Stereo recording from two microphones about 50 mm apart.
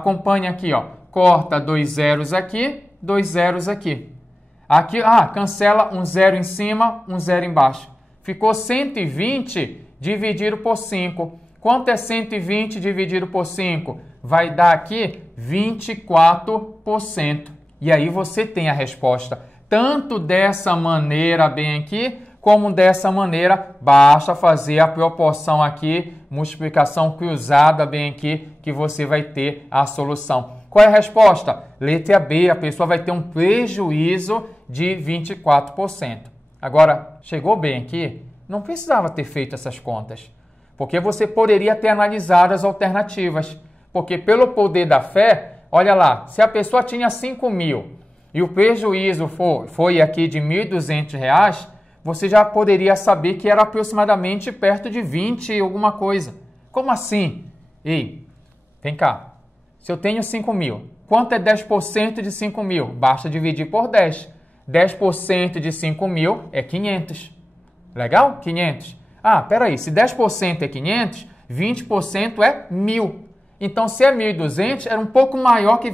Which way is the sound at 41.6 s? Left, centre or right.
Left.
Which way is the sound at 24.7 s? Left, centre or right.
Left.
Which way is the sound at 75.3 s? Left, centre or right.
Centre.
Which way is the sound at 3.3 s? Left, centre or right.
Centre.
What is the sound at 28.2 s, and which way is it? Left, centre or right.
Speech, centre.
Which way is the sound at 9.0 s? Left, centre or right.
Centre.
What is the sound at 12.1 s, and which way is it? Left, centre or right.
Speech, left.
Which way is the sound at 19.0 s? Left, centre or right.
Centre.